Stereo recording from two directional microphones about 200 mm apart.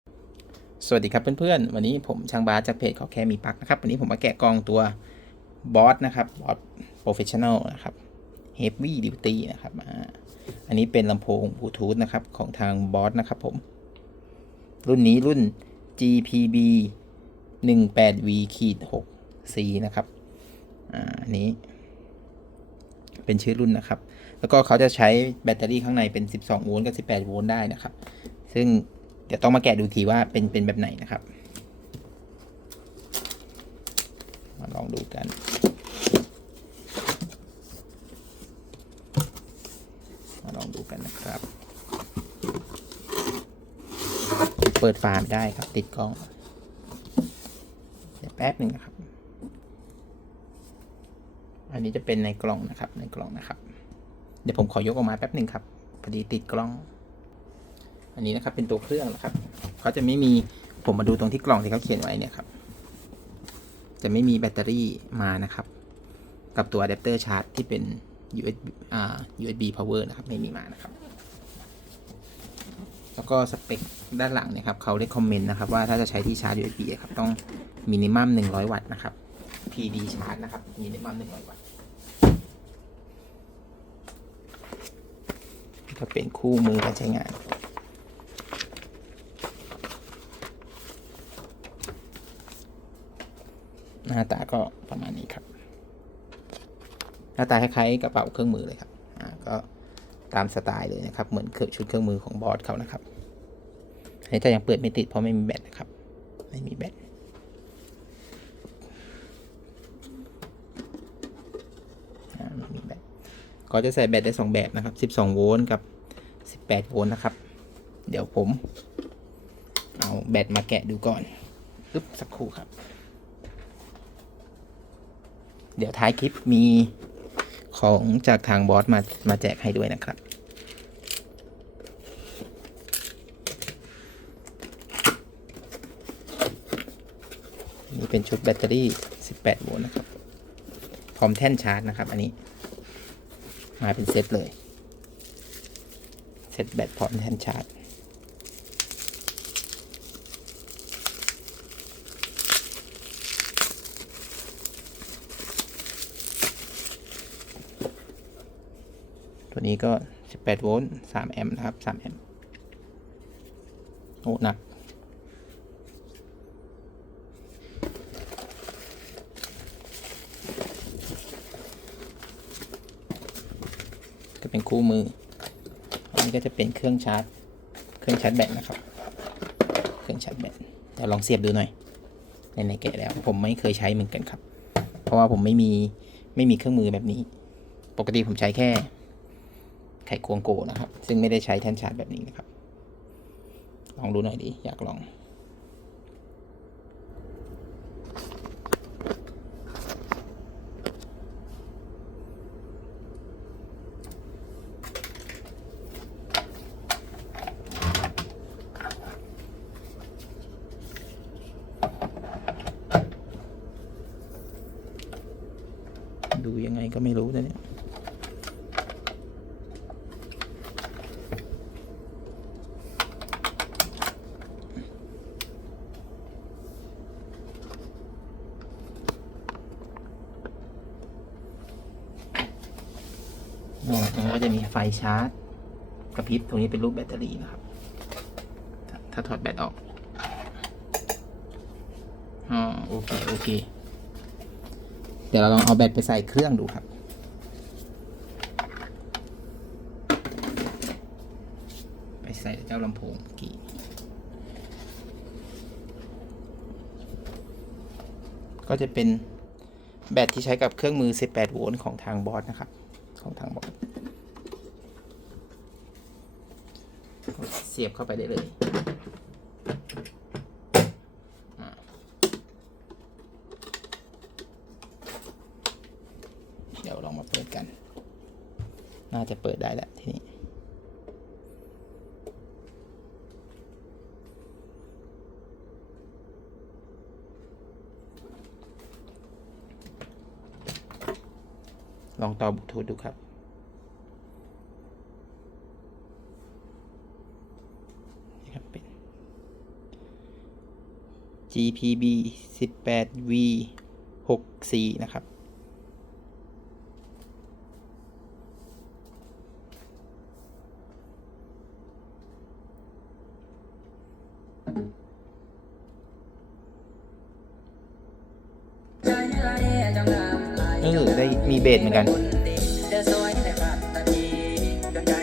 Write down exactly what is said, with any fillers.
สวัสดีครับเพื่อนๆวันนี้ผมช่างบาสจากเพจขอแค่มีปลั๊กนะครับวันนี้ผมมาแกะกล่องตัวบอสนะครับบอสโปรเฟชชั่นแนลนะครับเฮฟวี่ดิวตี้นะครับอันนี้เป็นลำโพงบลูทูธนะครับของทางบอสนะครับผมรุ่นนี้รุ่น จี พี บี หนึ่งแปด วี หก ซี นะครับอันนี้เป็นชื่อรุ่นนะครับแล้วก็เขาจะใช้แบตเตอรี่ข้างในเป็นสิบสองโวลต์กับสิบแปดโวลต์ได้นะครับซึ่งเดี๋ยวต้องมาแกะดูทีว่าเป็นเป็นแบบไหนนะครับมาลองดูกันมาลองดูกันนะครับเปิดฝาได้ครับติดกล้องเดี๋ยวแป๊บหนึ่งนะครับอันนี้จะเป็นในกล่องนะครับในกล่องนะครับเดี๋ยวผมขอยกออกมาแป๊บหนึ่งครับพอดีติดกล้องอันนี้นะครับเป็นตัวเครื่องนะครับเขาจะไม่มีผมมาดูตรงที่กล่องที่เขาเขียนไว้เนี่ยครับจะไม่มีแบตเตอรี่มานะครับกับตัวอะแดปเตอร์ชาร์จที่เป็น ยู เอส บี อ่า ยู เอส บี power นะครับไม่มีมานะครับแล้วก็สเปคด้านหลังเนี่ยครับเขาได้คอมเมนต์นะครับว่าถ้าจะใช้ที่ชาร์จ ยู เอส บี ครับต้องมินิมัมหนึ่งร้อยวัตต์นะครับ พี ดี ชาร์จนะครับมินิมัมหนึ่งร้อยวัตต์ก็เป็นคู่มือการใช้งานหน้าตาก็ประมาณนี้ครับหน้าตาคล้ายๆกระเป๋าเครื่องมือเลยครับอ่าก็ตามสไตล์เลยนะครับเหมือนชุดเครื่องมือของบอสเขานะครับอันนี้จะยังเปิดไม่ติดเพราะไม่มีแบตนะครับไม่มีแบตอ่าไม่มีแบตก็จะใส่แบตได้สองแบบนะครับสิบสองโวลต์กับสิบแปดโวลต์นะครับเดี๋ยวผมเอาแบตมาแกะดูก่อนปึ๊บสักครู่ครับเดี๋ยวท้ายคลิปมีของจากทางบอสมามาแจกให้ด้วยนะครับนี่เป็นชุดแบตเตอรี่สิบแปดโวลต์นะครับพร้อมแท่นชาร์จนะครับอันนี้มาเป็นเซตเลยเซตแบตพร้อมแท่นชาร์จตัวนี้ก็สิบแปดโวลต์สามแอมป์นะครับสามแอมป์ โอ้หนักก็เป็นคู่มืออันนี้ก็จะเป็นเครื่องชาร์จเครื่องชาร์จแบตนะครับเครื่องชาร์จแบตเดี๋ยวลองเสียบดูหน่อยในในแกะแล้วผมไม่เคยใช้เหมือนกันครับเพราะว่าผมไม่มีไม่มีเครื่องมือแบบนี้ปกติผมใช้แค่ไขควงโกนะครับซึ่งไม่ได้ใช้แท่นชาร์จแบบนี้นะครับลองดูหน่อยดิอยากลองดูยังไงก็ไม่รู้นะเนี่ยมันก็จะมีไฟชาร์จกระพริบตรงนี้เป็นรูปแบตเตอรี่นะครับถ้าถอดแบตออกอ๋อโอเคโอเคเดี๋ยวเราลองเอาแบตไปใส่เครื่องดูครับไปใส่เจ้าลำโพงกี่ก็จะเป็นแบตที่ใช้กับเครื่องมือสิบแปดโวลต์ของทางบอสนะครับของทางบอสเสียบเข้าไปได้เลยเดี๋ยวลองมาเปิดกันน่าจะเปิดได้แล้วทีนี้ลองต่อบลูทูธดูครับนี่ครับเป็น จี พี บี สิบแปด วี หกสิบสี่ นะครับเออได้มีเบสเหมือนกัน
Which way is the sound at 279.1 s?
25° left (ahead or behind).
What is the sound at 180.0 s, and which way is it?
Speech, 25° left (ahead or behind).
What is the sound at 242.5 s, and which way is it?
Speech, 5° left (ahead or behind).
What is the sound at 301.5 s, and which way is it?
Speech, 5° left (ahead or behind).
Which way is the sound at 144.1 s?
15° left (ahead or behind).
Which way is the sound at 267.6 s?
20° left (ahead or behind).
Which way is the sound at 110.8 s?
10° left (ahead or behind).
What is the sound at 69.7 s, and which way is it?
Speech, 20° right (ahead or behind).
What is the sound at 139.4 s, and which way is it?
Speech, 35° left (ahead or behind).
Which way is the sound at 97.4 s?
15° left (ahead or behind).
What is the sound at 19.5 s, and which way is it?
Speech, 5° right (ahead or behind).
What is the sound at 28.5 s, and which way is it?
Speech, centre (ahead or behind).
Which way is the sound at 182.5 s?
20° left (ahead or behind).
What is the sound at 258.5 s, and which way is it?
A man's voice, 5° left (ahead or behind).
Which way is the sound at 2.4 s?
5° right (ahead or behind).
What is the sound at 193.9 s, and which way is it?
Speech, 35° left (ahead or behind).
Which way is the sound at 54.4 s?
30° left (ahead or behind).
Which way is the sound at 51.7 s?
5° right (ahead or behind).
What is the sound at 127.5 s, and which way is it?
Speech, 30° right (ahead or behind).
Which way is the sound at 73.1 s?
25° right (ahead or behind).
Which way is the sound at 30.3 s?
45° right (ahead or behind).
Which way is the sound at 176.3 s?
30° left (ahead or behind).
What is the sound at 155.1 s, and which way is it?
Crumpling, 10° left (ahead or behind).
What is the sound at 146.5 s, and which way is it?
Speech, 5° right (ahead or behind).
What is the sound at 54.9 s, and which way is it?
Speech, 15° left (ahead or behind).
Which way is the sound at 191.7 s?
35° left (ahead or behind).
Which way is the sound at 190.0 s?
Centre (ahead or behind).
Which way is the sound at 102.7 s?
10° right (ahead or behind).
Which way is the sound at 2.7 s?
20° left (ahead or behind).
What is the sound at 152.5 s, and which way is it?
Crumpling, 10° left (ahead or behind).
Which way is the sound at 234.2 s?
Centre (ahead or behind).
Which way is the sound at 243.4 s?
5° right (ahead or behind).